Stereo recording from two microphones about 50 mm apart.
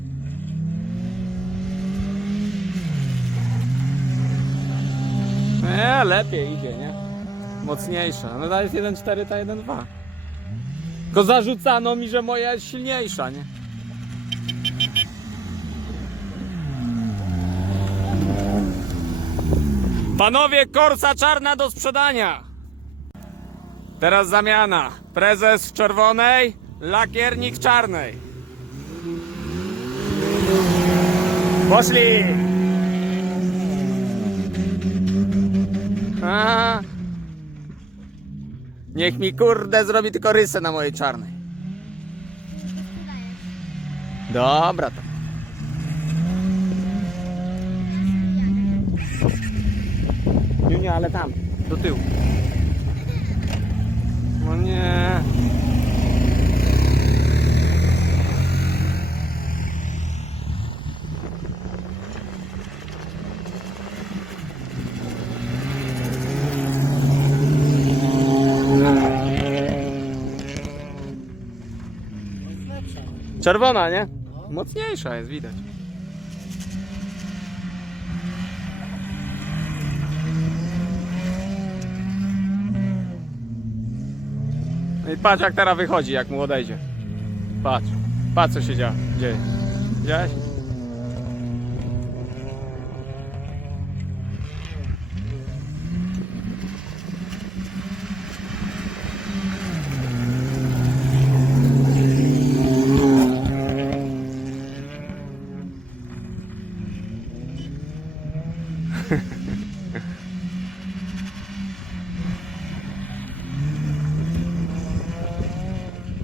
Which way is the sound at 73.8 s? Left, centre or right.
Left.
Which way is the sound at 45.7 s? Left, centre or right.
Left.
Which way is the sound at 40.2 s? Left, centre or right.
Right.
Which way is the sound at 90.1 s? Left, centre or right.
Centre.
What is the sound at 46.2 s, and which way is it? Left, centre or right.
Vehicle, left.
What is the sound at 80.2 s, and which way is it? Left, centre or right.
Vehicle, centre.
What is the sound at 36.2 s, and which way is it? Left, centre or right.
Speech, right.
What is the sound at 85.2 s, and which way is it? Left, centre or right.
Speech, right.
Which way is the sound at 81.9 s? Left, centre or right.
Right.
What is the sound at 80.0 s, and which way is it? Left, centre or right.
Vehicle, left.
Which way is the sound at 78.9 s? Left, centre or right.
Left.